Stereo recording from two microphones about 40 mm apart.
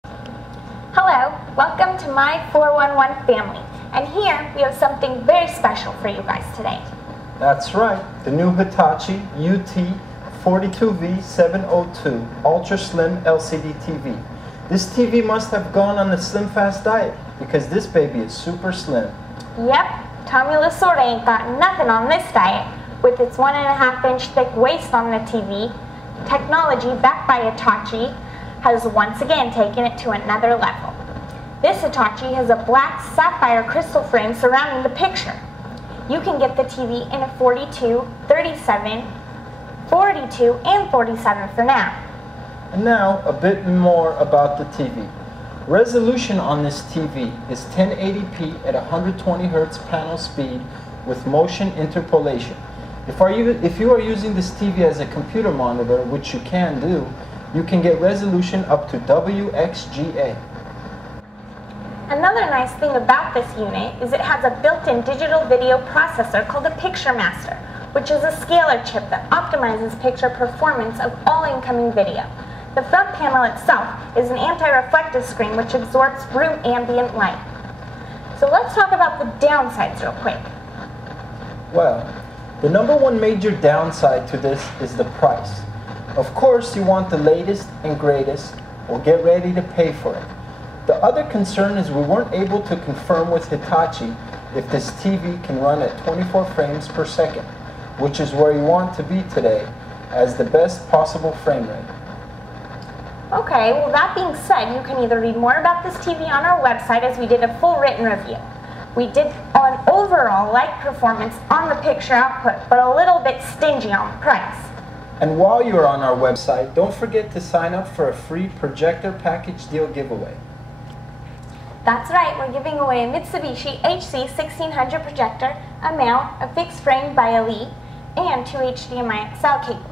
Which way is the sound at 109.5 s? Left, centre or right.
Left.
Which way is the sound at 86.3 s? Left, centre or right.
Centre.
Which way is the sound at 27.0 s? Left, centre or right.
Left.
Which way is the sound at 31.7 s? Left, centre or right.
Centre.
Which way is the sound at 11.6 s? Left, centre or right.
Centre.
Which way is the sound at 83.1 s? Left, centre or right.
Centre.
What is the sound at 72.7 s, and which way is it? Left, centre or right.
A woman's voice, left.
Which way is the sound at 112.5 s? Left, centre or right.
Left.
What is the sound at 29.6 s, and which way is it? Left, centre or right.
A woman's voice, centre.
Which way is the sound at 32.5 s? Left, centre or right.
Left.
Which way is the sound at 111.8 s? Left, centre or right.
Centre.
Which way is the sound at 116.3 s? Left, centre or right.
Centre.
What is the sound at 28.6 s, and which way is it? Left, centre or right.
A woman's voice, left.